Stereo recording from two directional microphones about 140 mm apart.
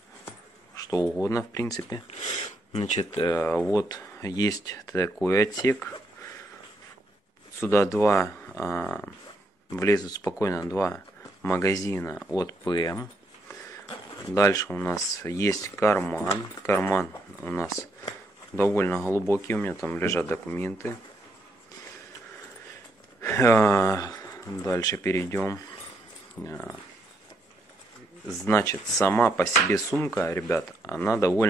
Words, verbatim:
что угодно, в принципе. Значит, вот есть такой отсек. Сюда два влезут спокойно два магазина от ПМ. Дальше у нас есть карман. Карман у нас довольно глубокий, у меня там лежат документы. Дальше перейдем. Значит, сама по себе сумка, ребят, она довольно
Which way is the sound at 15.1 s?
20° left (ahead or behind).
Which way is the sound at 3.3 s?
15° left (ahead or behind).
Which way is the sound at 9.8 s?
25° left (ahead or behind).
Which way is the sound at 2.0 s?
50° left (ahead or behind).